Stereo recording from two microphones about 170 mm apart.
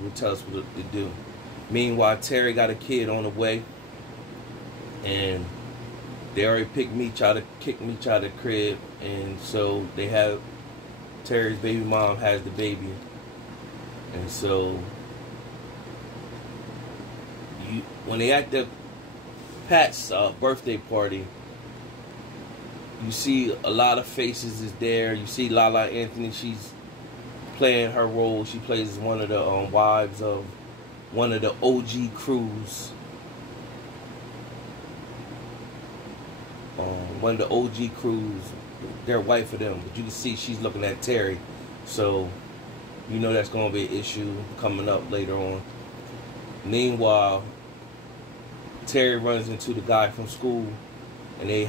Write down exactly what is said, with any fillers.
and tell us what to do. Meanwhile, Terry got a kid on the way, and they already picked Meech out of, kicked Meech out of the crib, and so they have, Terry's baby mom has the baby, and so you, when they at the Pat's uh, birthday party, you see a lot of faces is there. You see Lala Anthony, she's playing her role. She plays as one of the um, wives of one of the O G crews. Um, one of the O G crews, they're white for them, but you can see she's looking at Terry, so you know that's going to be an issue coming up later on. Meanwhile, Terry runs into the guy from school, and they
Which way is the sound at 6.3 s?
70° left (ahead or behind).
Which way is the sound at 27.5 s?
70° left (ahead or behind).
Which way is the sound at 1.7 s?
70° left (ahead or behind).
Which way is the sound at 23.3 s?
70° left (ahead or behind).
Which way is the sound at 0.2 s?
70° left (ahead or behind).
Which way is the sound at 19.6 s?
70° left (ahead or behind).